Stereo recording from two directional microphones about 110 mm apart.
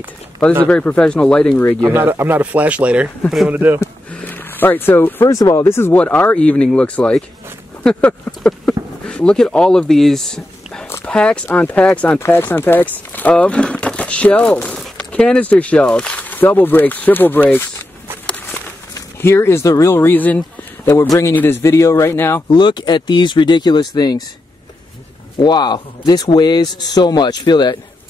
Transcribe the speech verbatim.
Oh, this no. is a very professional lighting rig you I'm have. Not a, I'm not a flashlighter. What do you want to do? All right, so first of all, this is what our evening looks like. Look at all of these packs on packs on packs on packs of shells, canister shells, double breaks, triple breaks. Here is the real reason that we're bringing you this video right now. Look at these ridiculous things. Wow, this weighs so much. Feel that.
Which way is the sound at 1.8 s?
20° right (ahead or behind).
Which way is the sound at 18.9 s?
25° left (ahead or behind).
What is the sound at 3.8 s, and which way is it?
Speech, 15° left (ahead or behind).